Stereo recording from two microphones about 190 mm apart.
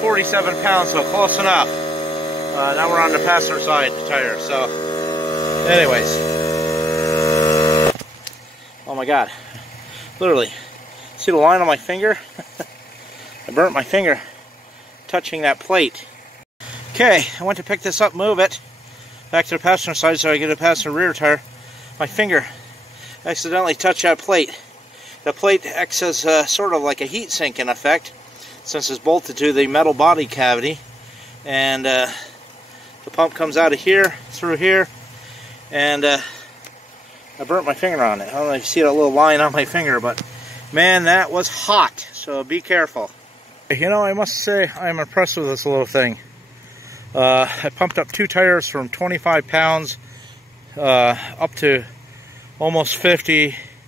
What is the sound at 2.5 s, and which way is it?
Speech, 15° right (ahead or behind).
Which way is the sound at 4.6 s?
25° left (ahead or behind).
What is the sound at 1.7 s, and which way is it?
Hum, 30° left (ahead or behind).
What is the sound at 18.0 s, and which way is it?
Speech, 5° right (ahead or behind).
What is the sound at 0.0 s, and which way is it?
Speech, 10° right (ahead or behind).